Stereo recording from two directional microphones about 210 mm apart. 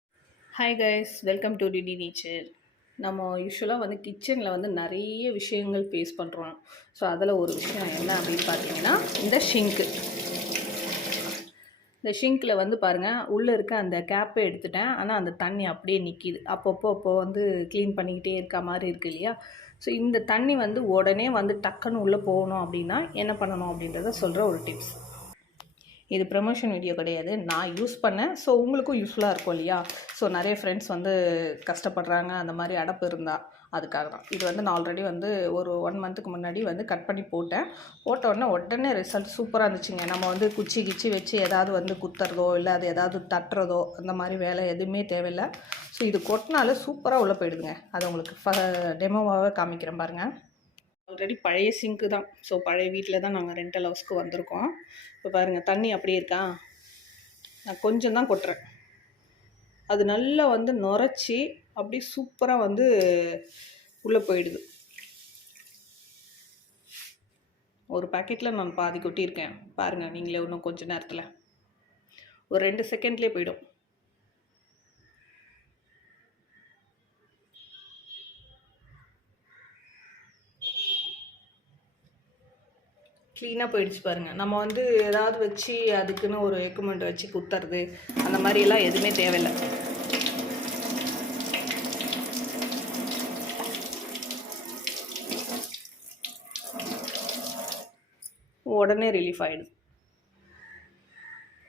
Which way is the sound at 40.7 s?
15° left (ahead or behind).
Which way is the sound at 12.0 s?
20° left (ahead or behind).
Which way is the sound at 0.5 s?
30° left (ahead or behind).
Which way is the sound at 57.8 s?
25° left (ahead or behind).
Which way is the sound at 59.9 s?
25° left (ahead or behind).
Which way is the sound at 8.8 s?
25° left (ahead or behind).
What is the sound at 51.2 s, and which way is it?
Speech, 30° left (ahead or behind).